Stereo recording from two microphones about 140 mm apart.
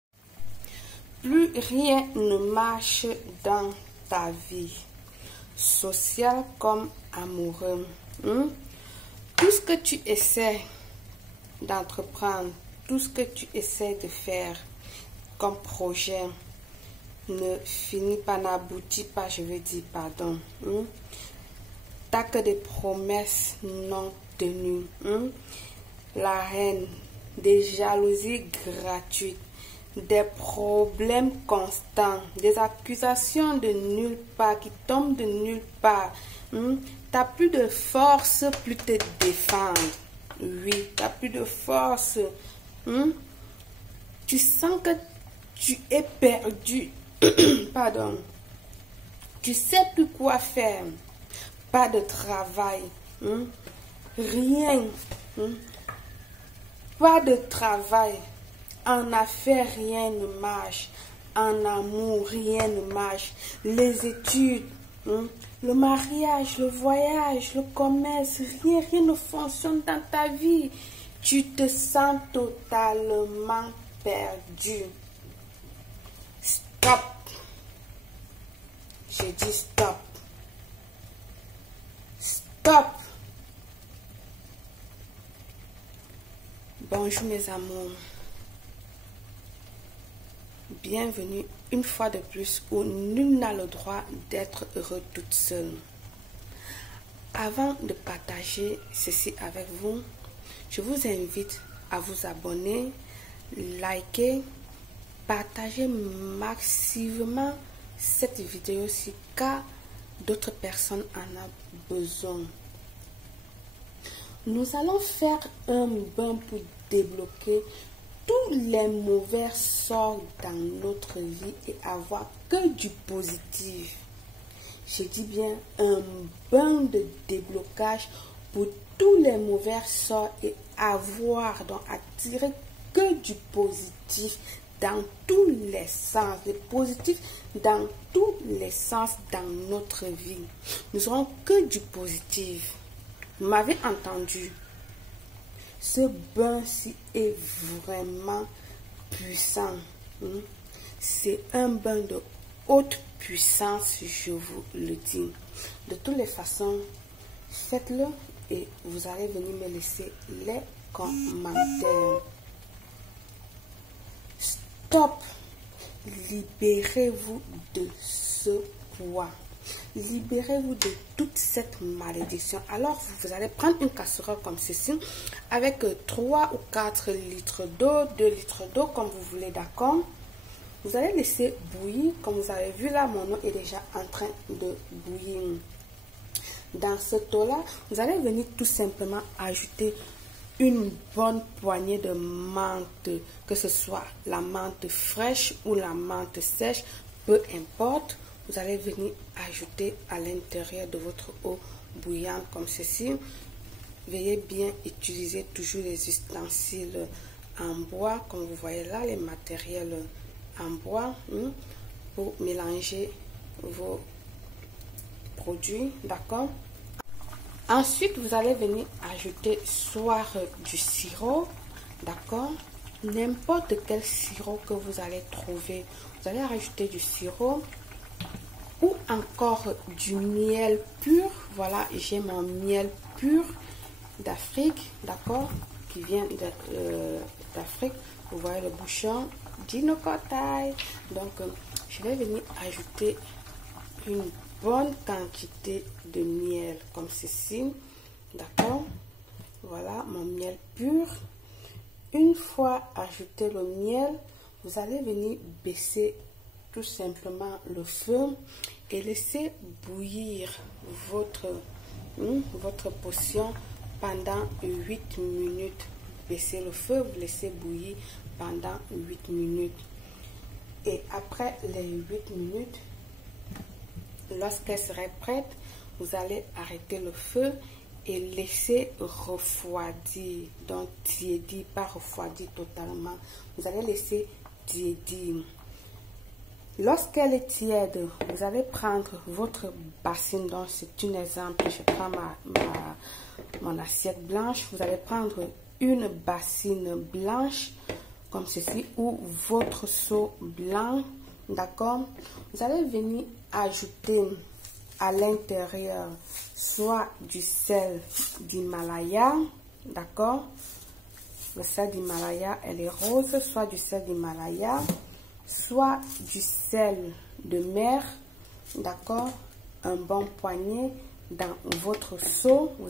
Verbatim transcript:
Plus rien ne marche dans ta vie, social comme amoureux. Hmm? Tout ce que tu essaies d'entreprendre, tout ce que tu essaies de faire comme projet ne finit pas, n'aboutit pas, je veux dire pardon. Hmm? T'as que des promesses non tenues. Hmm? La reine, des jalousies gratuites, des problèmes constants, des accusations de nulle part, qui tombent de nulle part. Hmm? T'as plus de force pour te défendre. Oui, t'as plus de force. Hmm? Tu sens que tu es perdu. Pardon. Tu sais plus quoi faire. Pas de travail. Hmm? Rien. Hmm? Pas de travail. En affaires, rien ne marche. En amour, rien ne marche. Les études, hein, le mariage, le voyage, le commerce, rien, rien ne fonctionne dans ta vie. Tu te sens totalement perdu. Stop. J'ai dit stop. Stop. Bonjour mes amours. Bienvenue une fois de plus où nul n'a le droit d'être heureux toute seule. Avant de partager ceci avec vous, je vous invite à vous abonner, liker, partager massivement cette vidéo-ci car d'autres personnes en ont besoin. Nous allons faire un bain pour débloquer tous les mauvais sorts dans notre vie et avoir que du positif. Je dis bien un bain de déblocage pour tous les mauvais sorts et avoir, donc attirer que du positif dans tous les sens, le positif dans tous les sens dans notre vie. Nous aurons que du positif. Vous m'avez entendu. Ce bain-ci est vraiment puissant. Hmm? C'est un bain de haute puissance, je vous le dis. De toutes les façons, faites-le et vous allez venir me laisser les commentaires. Stop. Libérez-vous de ce poids. Libérez-vous de toute cette malédiction. Alors, vous allez prendre une casserole comme ceci avec trois ou quatre litres d'eau, deux litres d'eau comme vous voulez, d'accord? Vous allez laisser bouillir. Comme vous avez vu là, mon eau est déjà en train de bouillir. Dans cette eau-là, vous allez venir tout simplement ajouter une bonne poignée de menthe, que ce soit la menthe fraîche ou la menthe sèche, peu importe. Vous allez venir ajouter à l'intérieur de votre eau bouillante comme ceci. Veuillez bien utiliser toujours les ustensiles en bois, comme vous voyez là, les matériels en bois, hein, pour mélanger vos produits, d'accord? Ensuite, vous allez venir ajouter soit du sirop, d'accord? N'importe quel sirop que vous allez trouver. Vous allez rajouter du sirop ou encore du miel pur. Voilà, j'ai mon miel pur d'Afrique, d'accord, qui vient d'Afrique. Vous voyez le bouchon d'Inokotai. Donc, je vais venir ajouter une bonne quantité de miel comme ceci, d'accord. Voilà mon miel pur. Une fois ajouté le miel, vous allez venir baisser tout simplement le feu et laisser bouillir votre, hum, votre potion pendant huit minutes. Baissez le feu, vous laissez bouillir pendant huit minutes. Et après les huit minutes, lorsqu'elle serait prête, vous allez arrêter le feu et laisser refroidir. Donc tiédir, pas refroidir totalement. Vous allez laisser tiédir. Lorsqu'elle est tiède, vous allez prendre votre bassine. Donc c'est un exemple. Je prends ma, ma, mon assiette blanche. Vous allez prendre une bassine blanche comme ceci ou votre seau blanc, d'accord. Vous allez venir ajouter à l'intérieur soit du sel d'Himalaya, d'accord. Le sel d'Himalaya, elle est rose, soit du sel d'Himalaya, soit du sel de mer, d'accord. Un bon poignet dans votre seau. Vous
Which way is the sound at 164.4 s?
30° left (ahead or behind).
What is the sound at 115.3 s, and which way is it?
Speech, 30° left (ahead or behind).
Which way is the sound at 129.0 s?
30° left (ahead or behind).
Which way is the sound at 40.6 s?
10° left (ahead or behind).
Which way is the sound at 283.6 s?
25° left (ahead or behind).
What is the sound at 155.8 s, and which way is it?
Female singing, 25° left (ahead or behind).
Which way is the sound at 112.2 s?
30° left (ahead or behind).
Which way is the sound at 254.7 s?
20° left (ahead or behind).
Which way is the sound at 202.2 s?
10° left (ahead or behind).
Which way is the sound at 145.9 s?
25° left (ahead or behind).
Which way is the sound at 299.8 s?
10° left (ahead or behind).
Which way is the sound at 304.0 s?
20° left (ahead or behind).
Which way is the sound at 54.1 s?
10° left (ahead or behind).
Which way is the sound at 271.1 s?
25° left (ahead or behind).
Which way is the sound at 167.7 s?
30° left (ahead or behind).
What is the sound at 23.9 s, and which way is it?
Speech, 10° left (ahead or behind).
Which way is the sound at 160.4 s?
25° left (ahead or behind).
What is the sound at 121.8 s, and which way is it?
A woman's voice, 30° left (ahead or behind).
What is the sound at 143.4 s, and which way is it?
Speech, 10° left (ahead or behind).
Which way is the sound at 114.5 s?
30° left (ahead or behind).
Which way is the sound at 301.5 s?
25° left (ahead or behind).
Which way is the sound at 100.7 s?
5° left (ahead or behind).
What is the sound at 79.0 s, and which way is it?
Chopping, 20° left (ahead or behind).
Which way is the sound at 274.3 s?
15° left (ahead or behind).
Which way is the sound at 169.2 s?
25° left (ahead or behind).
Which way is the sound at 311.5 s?
15° left (ahead or behind).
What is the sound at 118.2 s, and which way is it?
A woman's voice, 30° left (ahead or behind).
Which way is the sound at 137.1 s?
30° left (ahead or behind).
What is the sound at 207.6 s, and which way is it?
Speech, 5° left (ahead or behind).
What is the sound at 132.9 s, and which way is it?
A woman's voice, 30° left (ahead or behind).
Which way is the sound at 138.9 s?
10° left (ahead or behind).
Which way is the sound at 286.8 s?
20° left (ahead or behind).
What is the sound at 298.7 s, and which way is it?
Speech, 10° left (ahead or behind).